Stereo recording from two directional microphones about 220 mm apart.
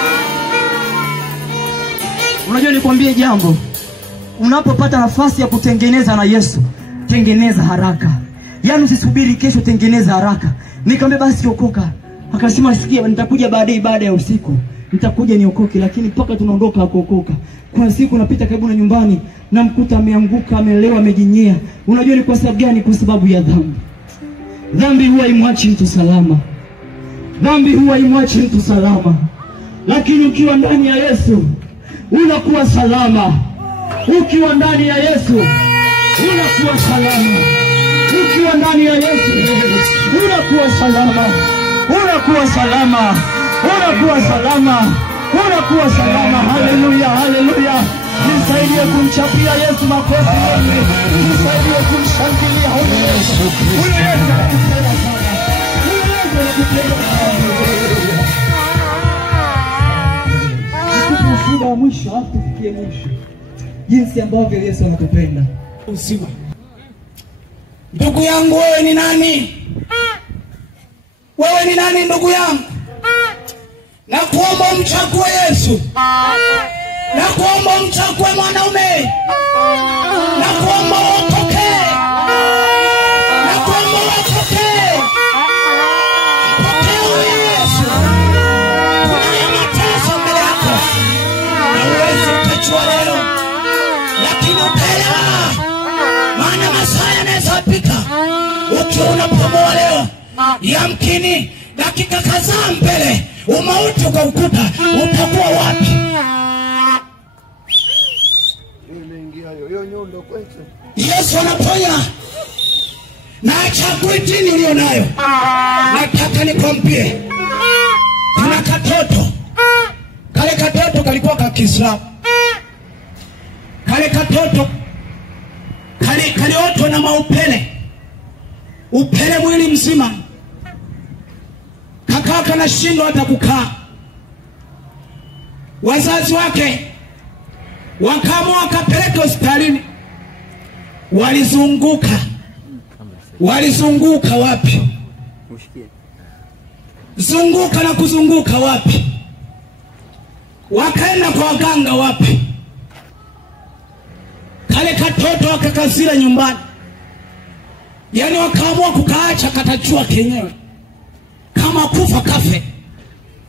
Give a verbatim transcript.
Unajua nikwambie jambo, unapopata nafasi ya kutengeneza na Yesu, tengeneza haraka. Yaani usisubiri kesho, tengeneza haraka. Nikamwambia basi okoka. Akasema sikia, nitakuja baadaye baada ya usiku. Nitakuja niokoke, lakini mpaka tunaondoka kuokoka. Kuna siku napita karibu na nyumbani, namkuta ameanguka, amelewa, amejinyea. Unajua ni kwa sababu gani? Kwa sababu ya dhambi. Dhambi huwa imwachi mtu salama. Dhambi huwa imwachi mtu salama. Lakini ukiwa ndani ya Yesu, unakuwa salama. Ukiwa ndani ya Yesu, unakuwa salama. Ukiwa ndani ya Yesu, unakuwa salama. Unakuwa salama. Unakuwa salama. Unakuwa salama. Haleluya, haleluya. Nisaidie kumchapia Yesu makofi mengi. Nisaidie kumshangilia huyu Yesu. Huyu Yesu anakupenda sana. Huyu Yesu anakupenda sana. Nikupe ushuhuda wa mwisho, hapo tufikie mwisho. Jinsi ambavyo Yesu anakupenda. Usima. Ndugu yangu, wewe ni nani? Wewe ni nani ndugu yangu? Na kuomba mchague Yesu. Na kuomba mchague mwanaume. Na kuomba uokoke. Na kuomba uokoke. Mpokee Yesu. Kuna mateso mbele yako. Na uwezi ukachua leo, lakini utaelewa. Maana masaa yanaweza pita. Ukiwa unapomoa leo, yamkini dakika kadhaa mbele umauti ukaukuta, utakuwa wapi? Yesu anaponya na achagui dini ulio nayo. Nataka nikwambie, kuna katoto, kale katoto kalikuwa ka Kiislamu. Kale katoto kali kaliotwa na maupele, upele mwili mzima. Kaka kana shindo hata kukaa. Wazazi wake wakaamua wakapeleka hospitalini. Walizunguka. Walizunguka wapi? Zunguka na kuzunguka wapi? Wakaenda kwa waganga wapi? Kale katoto wakakazira nyumbani. Yaani wakaamua kukaacha katachua kenyewe. Kama kufa kafe.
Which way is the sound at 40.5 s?
25° right (ahead or behind).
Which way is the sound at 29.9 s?
35° right (ahead or behind).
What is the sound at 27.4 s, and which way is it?
Speech, 15° right (ahead or behind).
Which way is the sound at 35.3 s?
40° right (ahead or behind).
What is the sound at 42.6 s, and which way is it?
Speech, centre (ahead or behind).